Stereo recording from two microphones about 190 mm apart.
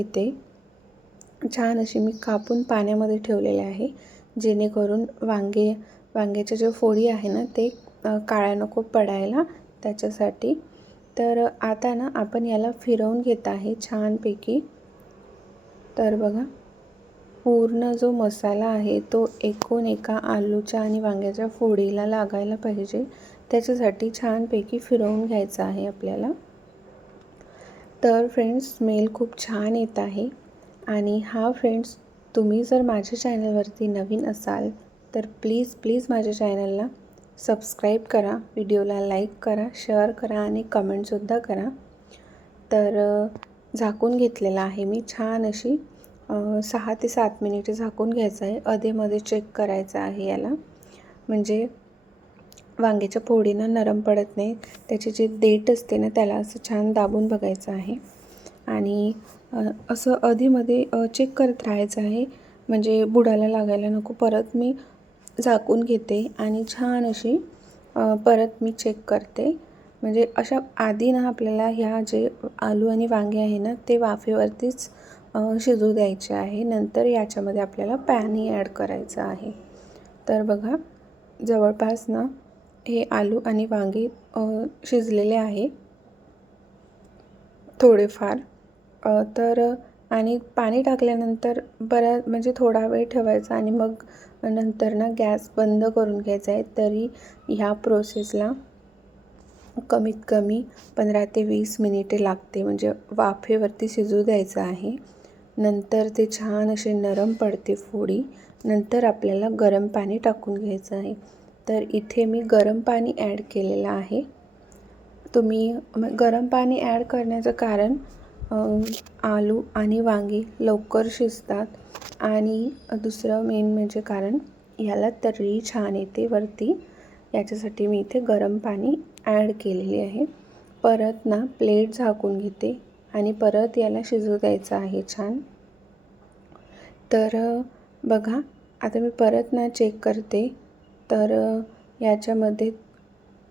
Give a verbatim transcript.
इथे छान अशी मी कापून पाण्यामध्ये ठेवलेले आहे, जेणेकरून वांगे वांग्याच्या जे फोडी आहे ना ते काळ्या नको पडायला त्याच्यासाठी. तर आता ना आपण याला फिरवून घेत आहे छानपैकी. तर बघा पूर्ण जो मसाला आहे तो एकूण एका आलूच्या आणि वांग्याच्या फोडीला लागायला पाहिजे, त्याच्यासाठी छानपैकी फिरवून घ्यायचं आहे आपल्याला. तर फ्रेंड्स स्मेल खूप छान येत आहे. आणि हा फ्रेंड्स, तुम्ही जर माझ्या चॅनलवरती नवीन असाल तर प्लीज प्लीज माझ्या चॅनलला सबस्क्राईब करा, व्हिडिओला लाईक करा, शेअर करा आणि कमेंटसुद्धा करा. तर झाकून घेतलेला आहे मी छान अशी सहा ते सात मिनिटे झाकून घ्यायचं आहे. अधेमध्ये चेक करायचं आहे याला, म्हणजे वांग्याच्या फोडीना नरम पडत नाही. त्याची जी देठ असते ना त्याला असं छान दाबून बघायचं आहे आणि असं अधेमध्ये चेक करत राहायचं आहे, म्हणजे बुडाला लागायला नको. परत मी झाकून घेते आणि छान अशी परत मी चेक करते. म्हणजे अशा आधी ना आपल्याला ह्या जे आलू आणि वांगे आहे ना ते वाफेवरतीच शिजू द्यायचे आहे. नंतर याच्यामध्ये आपल्याला पाणी ॲड करायचं आहे. तर बघा जवळपास ना हे आलू आणि वांगे शिजलेले आहे थोडेफार. तर आणि पाणी टाकल्यानंतर बऱ्या म्हणजे थोडा वेळ ठेवायचा आणि मग नंतर ना गॅस बंद करून घ्यायचा आहे. तरी ह्या प्रोसेसला कमीत कमी पंधरा ते वीस मिनिटे लागते, म्हणजे वाफेवरती शिजू द्यायचं आहे. नंतर ते छान असे नरम पडते फोडी. नंतर आपल्याला गरम पाणी टाकून घ्यायचं आहे. तर इथे मी गरम पाणी ॲड केलेलं आहे. तुम्ही गरम पाणी ॲड करण्याचं कारण आलू आणि वांगी लवकर शिजतात आणि दुसरं मेन म्हणजे कारण याला तर्री छान येते वरती, याच्यासाठी मी इथे गरम पाणी ॲड केलेली आहे. परत ना प्लेट झाकून घेते आणि परत याला शिजू द्यायचं आहे छान. तर बघा आता मी परत ना चेक करते. तर याच्यामध्ये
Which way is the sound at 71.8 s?
Centre (ahead or behind).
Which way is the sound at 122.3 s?
15° left (ahead or behind).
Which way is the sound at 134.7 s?
5° left (ahead or behind).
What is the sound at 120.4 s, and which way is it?
Speech, 15° left (ahead or behind).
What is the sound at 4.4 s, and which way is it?
A woman's voice, 5° left (ahead or behind).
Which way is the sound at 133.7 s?
20° left (ahead or behind).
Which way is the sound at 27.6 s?
5° left (ahead or behind).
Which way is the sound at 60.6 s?
30° right (ahead or behind).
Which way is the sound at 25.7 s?
25° right (ahead or behind).